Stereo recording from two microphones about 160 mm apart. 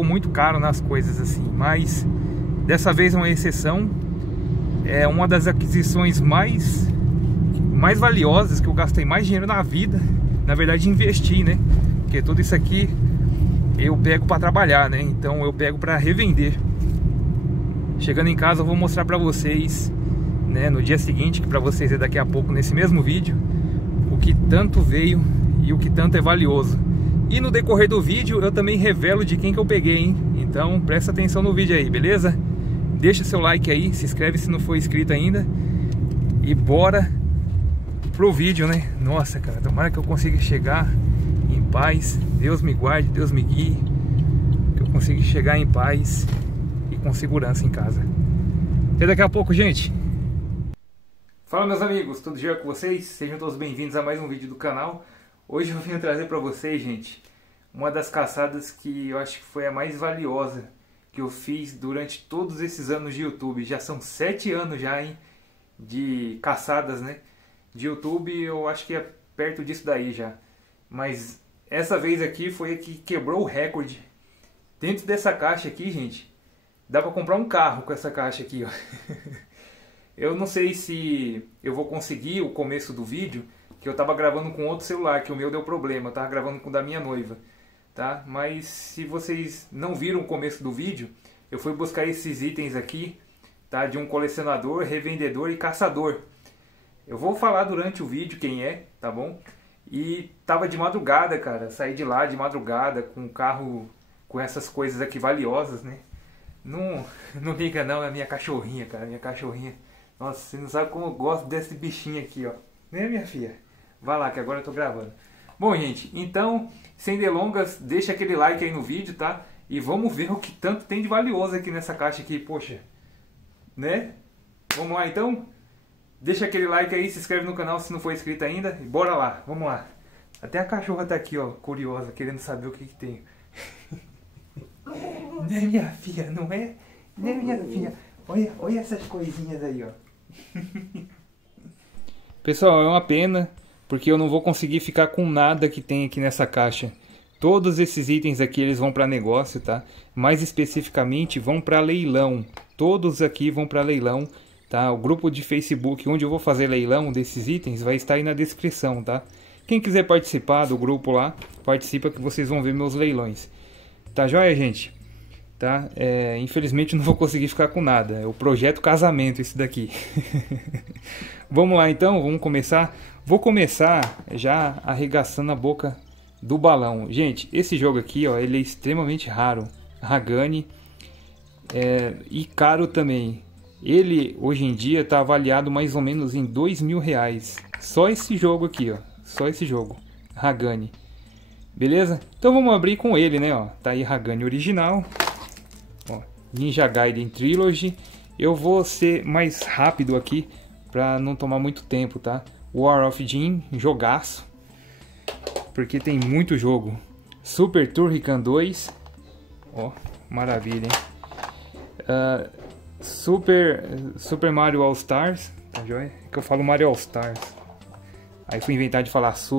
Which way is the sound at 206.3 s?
65° right (ahead or behind).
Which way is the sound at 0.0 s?
20° right (ahead or behind).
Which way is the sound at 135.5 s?
5° right (ahead or behind).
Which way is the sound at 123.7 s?
20° right (ahead or behind).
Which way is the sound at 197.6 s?
35° right (ahead or behind).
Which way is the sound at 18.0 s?
20° right (ahead or behind).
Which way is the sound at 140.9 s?
10° right (ahead or behind).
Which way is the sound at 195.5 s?
65° right (ahead or behind).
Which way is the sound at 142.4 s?
40° right (ahead or behind).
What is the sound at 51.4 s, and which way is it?
Speech, 20° right (ahead or behind).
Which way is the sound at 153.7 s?
40° right (ahead or behind).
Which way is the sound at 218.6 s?
55° right (ahead or behind).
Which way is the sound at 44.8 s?
15° right (ahead or behind).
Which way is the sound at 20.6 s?
20° right (ahead or behind).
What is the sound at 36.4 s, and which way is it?
Speech, 20° right (ahead or behind).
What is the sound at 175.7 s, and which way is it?
Speech, 40° right (ahead or behind).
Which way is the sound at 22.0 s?
20° right (ahead or behind).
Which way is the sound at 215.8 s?
75° right (ahead or behind).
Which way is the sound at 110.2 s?
20° right (ahead or behind).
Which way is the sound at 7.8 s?
20° right (ahead or behind).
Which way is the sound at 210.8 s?
35° right (ahead or behind).